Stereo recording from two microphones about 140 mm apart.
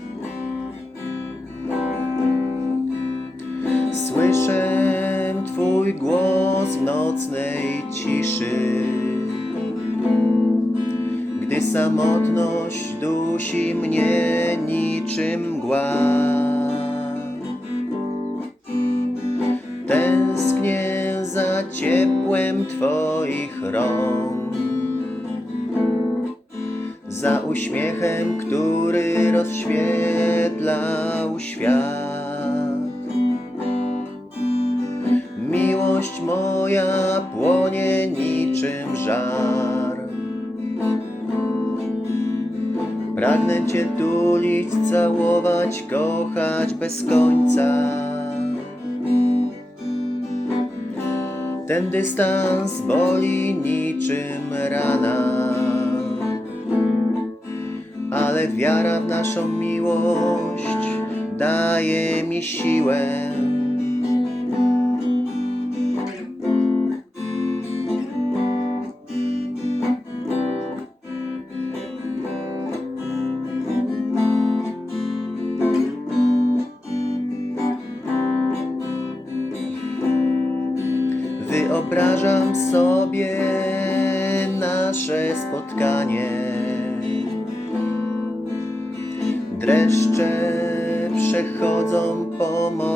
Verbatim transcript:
Słyszę Twój głos w nocnej ciszy, gdy samotność dusi mnie niczym mgła. Tęsknię za ciepłem Twoich rąk, za uśmiechem, który rozświetlał świat. Miłość moja płonie niczym żar. Pragnę Cię tulić, całować, kochać bez końca. Ten dystans boli niczym rana, ale wiara w naszą miłość daje mi siłę. Wyobrażam sobie nasze spotkanie. Dreszcze przechodzą po moim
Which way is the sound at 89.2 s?
15° left (ahead or behind).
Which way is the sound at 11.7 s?
20° left (ahead or behind).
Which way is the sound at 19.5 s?
15° left (ahead or behind).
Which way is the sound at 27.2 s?
15° left (ahead or behind).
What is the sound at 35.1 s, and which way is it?
Music, 15° left (ahead or behind).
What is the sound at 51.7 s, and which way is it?
Music, 15° left (ahead or behind).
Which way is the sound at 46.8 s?
15° left (ahead or behind).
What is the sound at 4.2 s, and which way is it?
Music, 15° left (ahead or behind).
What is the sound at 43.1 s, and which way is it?
Music, 15° left (ahead or behind).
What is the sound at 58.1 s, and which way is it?
Music, 15° left (ahead or behind).